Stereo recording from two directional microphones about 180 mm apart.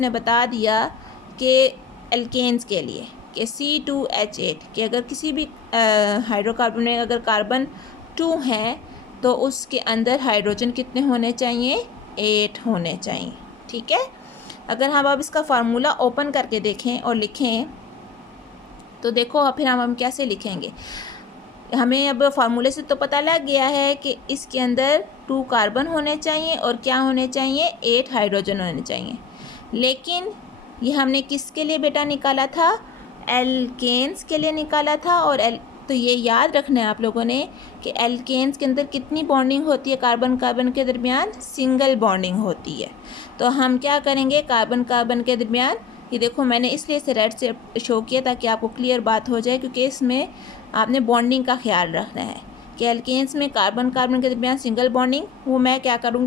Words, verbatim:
ने बता दिया कि एल्केन्स के लिए कि सी टू एच एट कि अगर किसी भी हाइड्रोकार्बन में अगर कार्बन टू हैं तो उसके अंदर हाइड्रोजन कितने होने चाहिए, एट होने चाहिए। ठीक है, अगर हम अब इसका फार्मूला ओपन करके देखें और लिखें तो देखो फिर हम हम कैसे लिखेंगे। हमें अब फार्मूले से तो पता लग गया है कि इसके अंदर टू कार्बन होने चाहिए और क्या होने चाहिए, एट हाइड्रोजन होने चाहिए। लेकिन ये हमने किसके लिए बेटा निकाला था, एल्केन्स के लिए निकाला था। और एल तो ये याद रखना है आप लोगों ने कि एल्केन्स के अंदर कितनी बॉन्डिंग होती है, कार्बन कार्बन के दरमियान सिंगल बॉन्डिंग होती है। तो हम क्या करेंगे, कार्बन कार्बन के दरमियान, ये देखो मैंने इसलिए इसे रेड से शो किया ताकि आपको क्लियर बात हो जाए, क्योंकि इसमें आपने बॉन्डिंग का ख्याल रखना है कि एल्केन्स में कार्बन कार्बन के दरमियान सिंगल बॉन्डिंग, वो मैं क्या करूँगी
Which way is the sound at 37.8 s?
20° left (ahead or behind).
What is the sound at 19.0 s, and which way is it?
A woman's voice, 20° left (ahead or behind).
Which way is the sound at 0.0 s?
20° left (ahead or behind).